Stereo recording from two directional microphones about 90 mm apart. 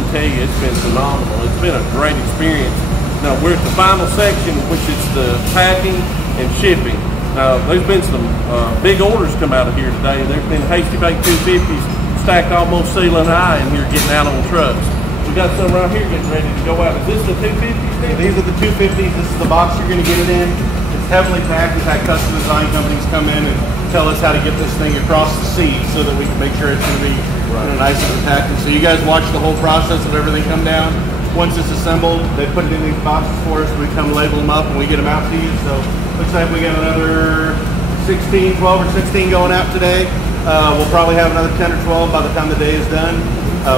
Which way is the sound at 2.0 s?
20° left (ahead or behind).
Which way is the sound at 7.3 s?
20° left (ahead or behind).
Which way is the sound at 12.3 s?
20° left (ahead or behind).